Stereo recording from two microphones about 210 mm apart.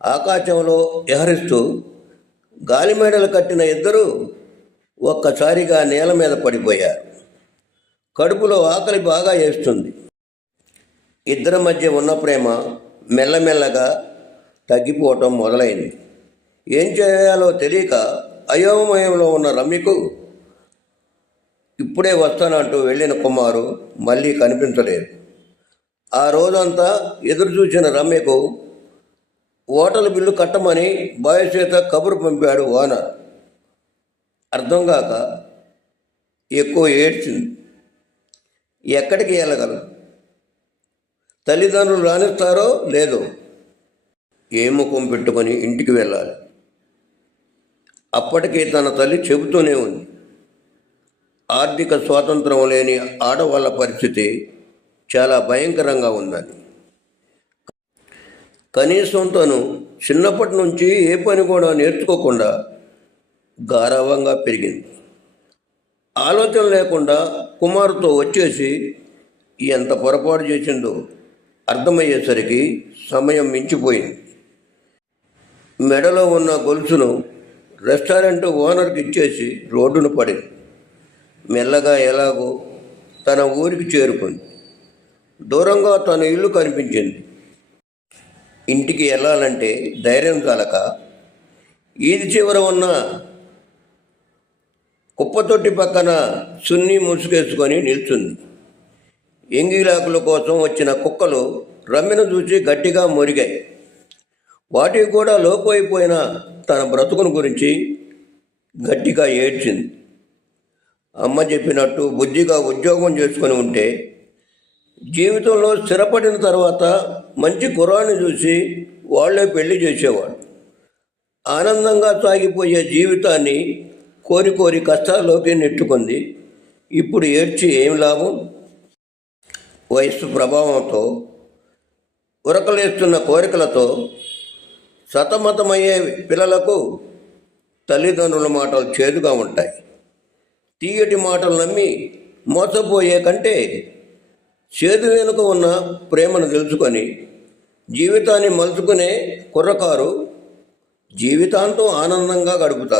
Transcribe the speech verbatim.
ఆకాశంలో విహరిస్తూ గాలిమేడలు కట్టిన ఇద్దరు ఒక్కసారిగా నేల మీద పడిపోయారు. కడుపులో ఆకలి బాగా వేస్తుంది. ఇద్దరి మధ్య ఉన్న ప్రేమ మెల్లమెల్లగా తగ్గిపోవటం మొదలైంది. ఏం చేయాలో తెలియక అయోమయంలో ఉన్న రమ్యకు ఇప్పుడే వస్తానంటూ వెళ్ళిన కుమారు మళ్ళీ కనిపించలేదు. ఆ రోజంతా ఎదురు చూసిన రమ్యకు హోటల్ బిల్లు కట్టమని బాయ్ చేత కబురు పంపాడు ఓనర్. అర్థం కాక ఎక్కువ ఏడ్చింది. ఎక్కడికి వెళ్ళగలరు? తల్లిదండ్రులు రానిస్తారో లేదో ఏ ముఖం పెట్టుకొని ఇంటికి వెళ్ళాలి. అప్పటికే తన తల్లి చెబుతూనే ఉంది, ఆర్థిక స్వాతంత్రం లేని ఆడవాళ్ళ పరిస్థితి చాలా భయంకరంగా ఉందని. కనీసం తను చిన్నప్పటి నుంచి ఏ పని కూడా నేర్చుకోకుండా గారావంగా పెరిగింది. ఆలోచన లేకుండా కుమారుతో వచ్చేసి ఎంత పొరపాటు చేసిందో అర్థమయ్యేసరికి సమయం మించిపోయింది. మెడలో ఉన్న గొలుసును రెస్టారెంట్ ఓనర్కి ఇచ్చేసి రోడ్డును పడింది. మెల్లగా ఎలాగో తన ఊరికి చేరుకుంది. దూరంగా తన ఇల్లు కనిపించింది. ఇంటికి వెళ్ళాలంటే ధైర్యం చాలక ఈది చివర ఉన్న కుప్పతొట్టి పక్కన సున్ని ముసుగేసుకొని నిల్చుంది. ఎంగిలాకుల కోసం వచ్చిన కుక్కలు రమ్యను చూసి గట్టిగా మొరిగాయి. వాటికి కూడా లోపైపోయిన తన బ్రతుకును గురించి గట్టిగా ఏడ్చింది. అమ్మ చెప్పినట్టు బుద్ధిగా ఉద్యోగం చేసుకొని ఉంటే జీవితంలో స్థిరపడిన తర్వాత మంచి కుర్రాన్ని చూసి వాళ్లే పెళ్లి చేసేవాడు. ఆనందంగా సాగిపోయే జీవితాన్ని కోరి కోరి కష్టాల్లోకి నెట్టుకుంది. ఇప్పుడు ఏడ్చి ఏం లాభం? వయస్సు ప్రభావంతో ఉరకలేస్తున్న కోరికలతో సతమతమయ్యే పిల్లలకు తల్లిదండ్రుల మాటలు చేదుగా ఉంటాయి. తీయటి మాటలు నమ్మి మోసపోయే కంటే చేదు వెనుక ఉన్న ప్రేమను తెలుసుకొని జీవితాన్ని మలుచుకునే కుర్రకారు జీవితాంతం ఆనందంగా గడుపుతారు.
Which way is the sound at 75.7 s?
15° left (ahead or behind).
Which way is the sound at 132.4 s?
15° left (ahead or behind).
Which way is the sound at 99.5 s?
10° left (ahead or behind).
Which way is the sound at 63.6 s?
15° left (ahead or behind).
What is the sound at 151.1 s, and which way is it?
A man's voice, 15° left (ahead or behind).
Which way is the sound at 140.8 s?
15° left (ahead or behind).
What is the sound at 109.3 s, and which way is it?
A man's voice, 10° left (ahead or behind).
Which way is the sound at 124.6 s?
10° left (ahead or behind).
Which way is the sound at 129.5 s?
15° left (ahead or behind).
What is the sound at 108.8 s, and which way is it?
A man's voice, 10° left (ahead or behind).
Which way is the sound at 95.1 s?
10° left (ahead or behind).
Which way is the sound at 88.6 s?
10° left (ahead or behind).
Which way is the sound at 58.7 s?
15° left (ahead or behind).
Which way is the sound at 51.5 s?
15° left (ahead or behind).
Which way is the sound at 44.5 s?
15° left (ahead or behind).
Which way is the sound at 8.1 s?
15° left (ahead or behind).